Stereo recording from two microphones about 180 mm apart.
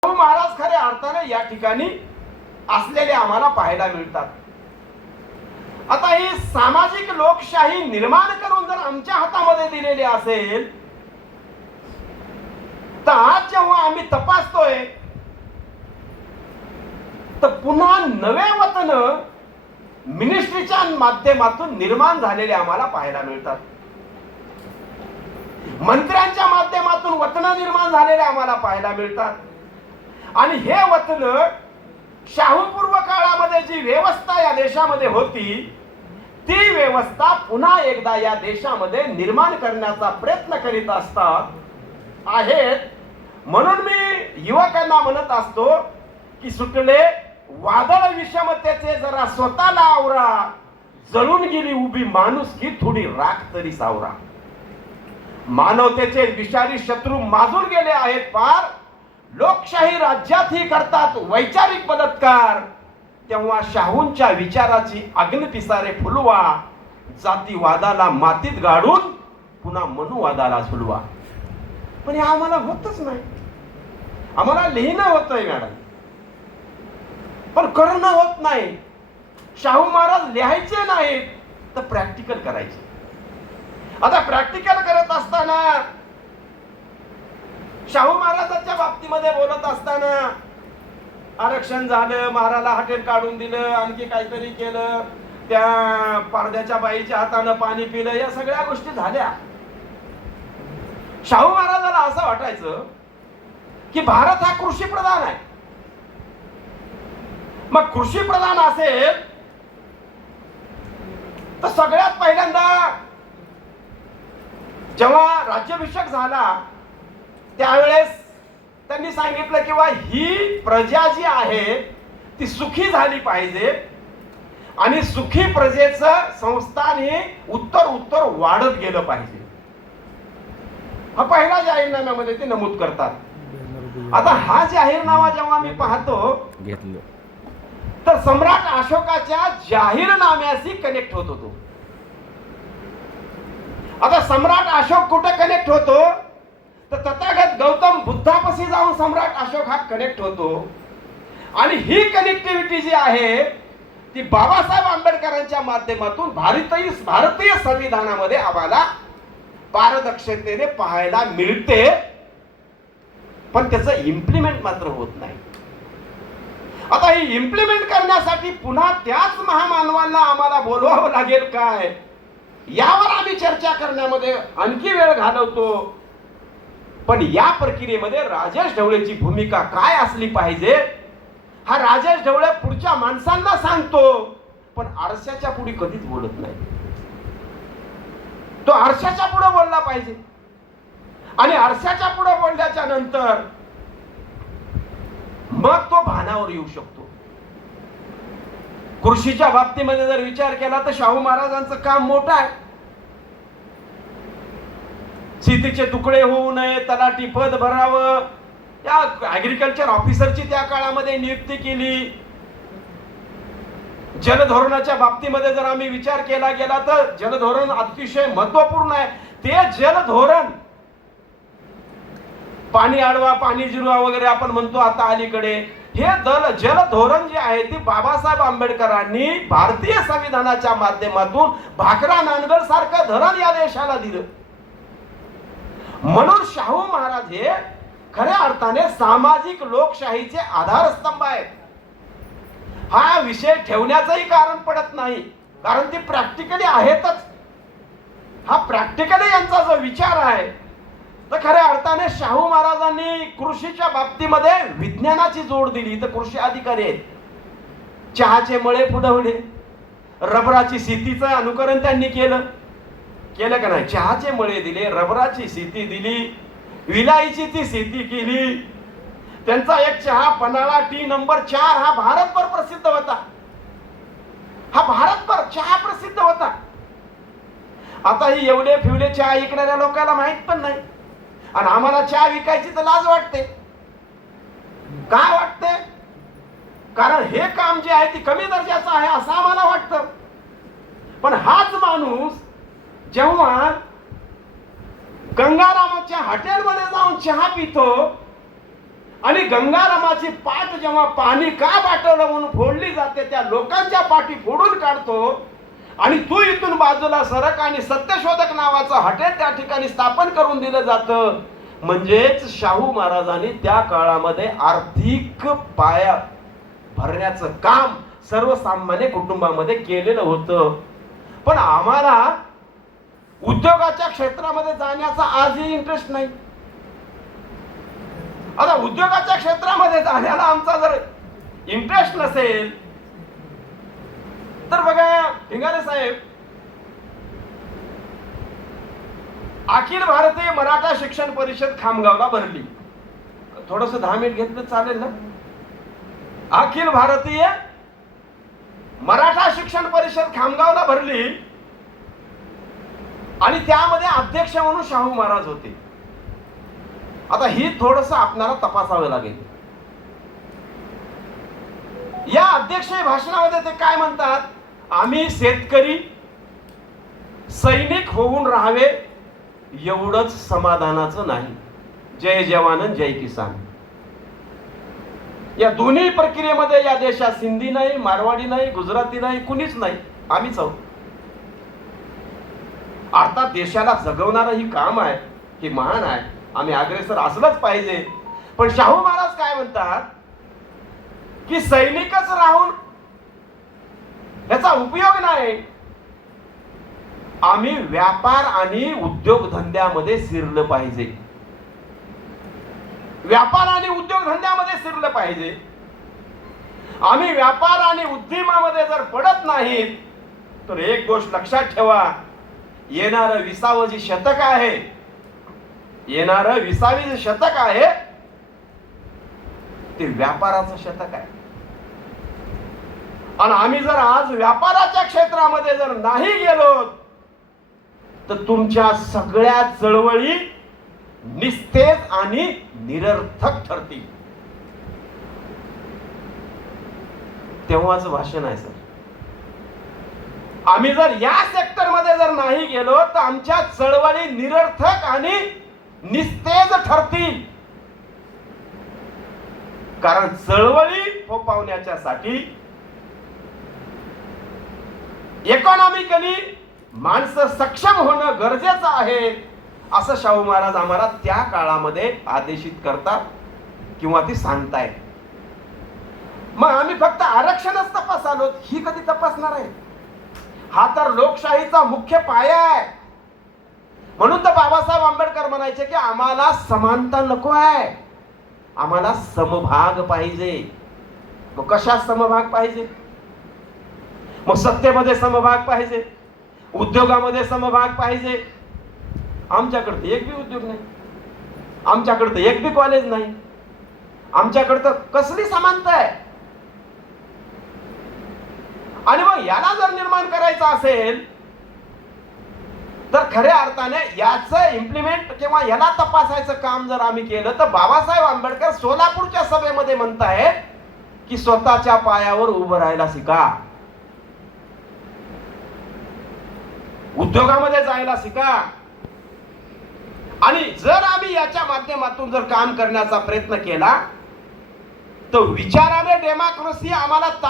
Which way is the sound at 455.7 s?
5° left (ahead or behind).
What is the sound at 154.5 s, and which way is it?
Speech, centre (ahead or behind).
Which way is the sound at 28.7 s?
5° left (ahead or behind).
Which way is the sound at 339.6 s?
Centre (ahead or behind).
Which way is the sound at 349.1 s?
Centre (ahead or behind).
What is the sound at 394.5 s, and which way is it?
A man's voice, centre (ahead or behind).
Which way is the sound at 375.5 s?
Centre (ahead or behind).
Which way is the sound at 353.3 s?
Centre (ahead or behind).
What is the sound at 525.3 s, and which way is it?
Speech, centre (ahead or behind).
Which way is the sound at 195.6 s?
5° right (ahead or behind).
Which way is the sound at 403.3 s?
5° left (ahead or behind).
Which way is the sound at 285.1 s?
5° right (ahead or behind).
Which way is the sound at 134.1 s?
Centre (ahead or behind).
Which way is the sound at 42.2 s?
10° left (ahead or behind).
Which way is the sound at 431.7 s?
5° left (ahead or behind).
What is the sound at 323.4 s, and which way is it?
A man's voice, centre (ahead or behind).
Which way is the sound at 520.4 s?
Centre (ahead or behind).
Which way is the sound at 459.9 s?
Centre (ahead or behind).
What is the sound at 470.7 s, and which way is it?
A man's voice, centre (ahead or behind).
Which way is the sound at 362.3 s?
Centre (ahead or behind).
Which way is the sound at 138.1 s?
5° right (ahead or behind).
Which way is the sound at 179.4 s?
Centre (ahead or behind).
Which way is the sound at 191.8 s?
Centre (ahead or behind).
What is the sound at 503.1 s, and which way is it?
A man's voice, centre (ahead or behind).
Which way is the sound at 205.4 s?
Centre (ahead or behind).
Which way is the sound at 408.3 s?
5° left (ahead or behind).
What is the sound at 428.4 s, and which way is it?
A man's voice, 5° left (ahead or behind).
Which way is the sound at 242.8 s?
Centre (ahead or behind).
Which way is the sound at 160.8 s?
Centre (ahead or behind).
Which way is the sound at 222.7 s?
Centre (ahead or behind).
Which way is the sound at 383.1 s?
Centre (ahead or behind).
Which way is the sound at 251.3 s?
Centre (ahead or behind).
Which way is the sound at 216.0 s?
Centre (ahead or behind).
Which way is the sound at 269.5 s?
Centre (ahead or behind).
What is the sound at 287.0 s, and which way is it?
Speech, 5° right (ahead or behind).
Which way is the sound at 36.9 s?
10° left (ahead or behind).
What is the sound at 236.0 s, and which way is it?
A man's voice, centre (ahead or behind).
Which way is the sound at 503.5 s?
Centre (ahead or behind).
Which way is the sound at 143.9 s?
Centre (ahead or behind).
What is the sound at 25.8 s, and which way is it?
Speech, 5° left (ahead or behind).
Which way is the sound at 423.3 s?
Centre (ahead or behind).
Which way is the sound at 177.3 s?
5° right (ahead or behind).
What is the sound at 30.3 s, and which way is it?
Speech, 10° left (ahead or behind).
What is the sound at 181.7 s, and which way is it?
A man's voice, 5° right (ahead or behind).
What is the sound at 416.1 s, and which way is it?
A man's voice, 5° left (ahead or behind).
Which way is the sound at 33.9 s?
5° left (ahead or behind).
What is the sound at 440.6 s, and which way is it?
A man's voice, 5° left (ahead or behind).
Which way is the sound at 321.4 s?
Centre (ahead or behind).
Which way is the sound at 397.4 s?
5° left (ahead or behind).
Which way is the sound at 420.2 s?
Centre (ahead or behind).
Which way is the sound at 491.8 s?
Centre (ahead or behind).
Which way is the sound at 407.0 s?
5° left (ahead or behind).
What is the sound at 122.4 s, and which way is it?
Speech, centre (ahead or behind).